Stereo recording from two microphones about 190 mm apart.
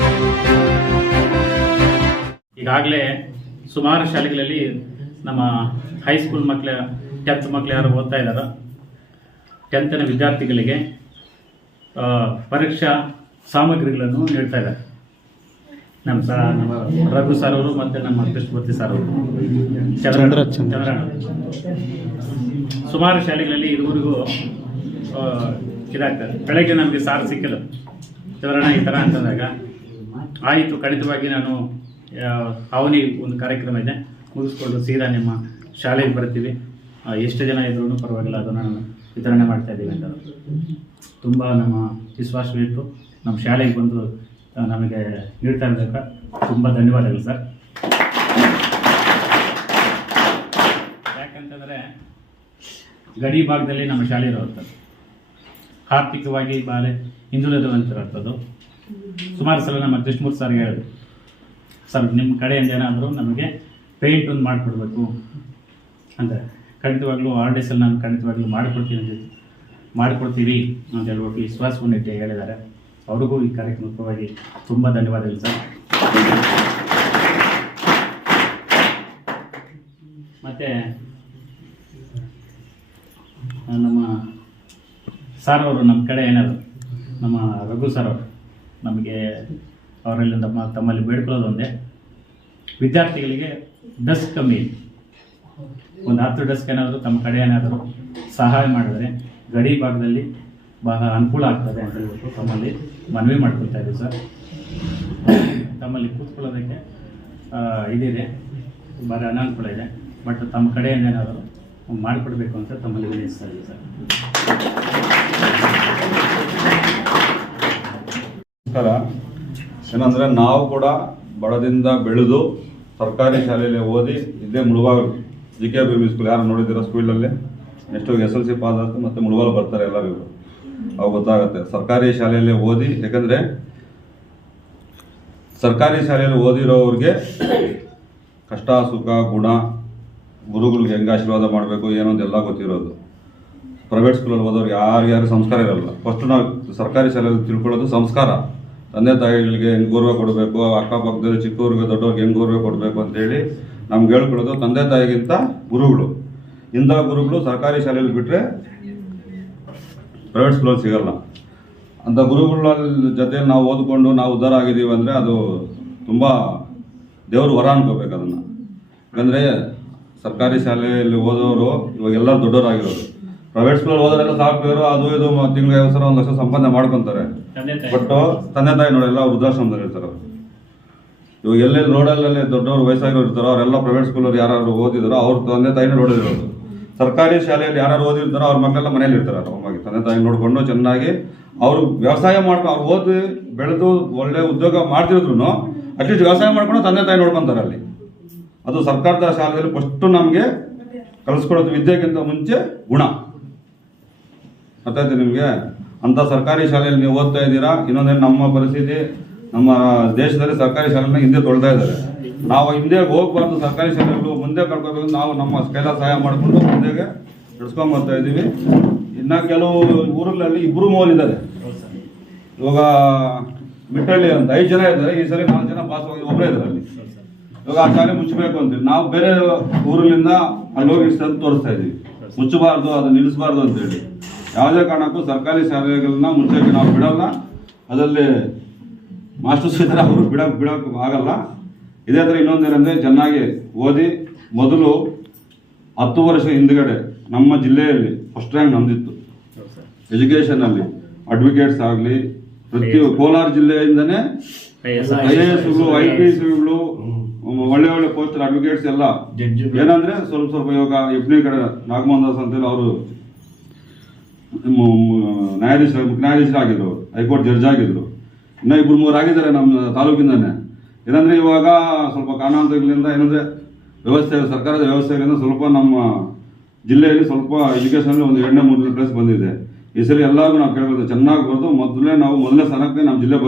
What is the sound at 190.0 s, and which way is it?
A man's voice, centre (ahead or behind).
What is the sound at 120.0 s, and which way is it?
A man's voice, centre (ahead or behind).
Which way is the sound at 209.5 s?
Centre (ahead or behind).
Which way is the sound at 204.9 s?
Centre (ahead or behind).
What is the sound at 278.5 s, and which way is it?
A man's voice, centre (ahead or behind).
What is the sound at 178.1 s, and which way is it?
A man's voice, 5° right (ahead or behind).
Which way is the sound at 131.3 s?
5° right (ahead or behind).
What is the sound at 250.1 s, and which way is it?
A man's voice, 5° right (ahead or behind).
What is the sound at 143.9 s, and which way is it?
Speech, centre (ahead or behind).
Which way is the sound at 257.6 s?
5° right (ahead or behind).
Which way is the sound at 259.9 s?
5° right (ahead or behind).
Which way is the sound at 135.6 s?
5° right (ahead or behind).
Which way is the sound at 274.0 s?
5° right (ahead or behind).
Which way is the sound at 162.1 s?
Centre (ahead or behind).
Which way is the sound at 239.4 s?
Centre (ahead or behind).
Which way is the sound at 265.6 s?
Centre (ahead or behind).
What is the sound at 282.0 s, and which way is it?
A man's voice, 5° right (ahead or behind).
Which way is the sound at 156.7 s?
Centre (ahead or behind).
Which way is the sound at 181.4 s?
5° right (ahead or behind).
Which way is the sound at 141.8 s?
Centre (ahead or behind).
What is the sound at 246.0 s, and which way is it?
A man's voice, centre (ahead or behind).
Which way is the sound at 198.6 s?
Centre (ahead or behind).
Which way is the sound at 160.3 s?
Centre (ahead or behind).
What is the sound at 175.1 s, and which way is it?
A man's voice, centre (ahead or behind).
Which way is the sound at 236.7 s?
Centre (ahead or behind).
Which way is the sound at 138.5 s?
5° right (ahead or behind).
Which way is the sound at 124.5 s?
5° right (ahead or behind).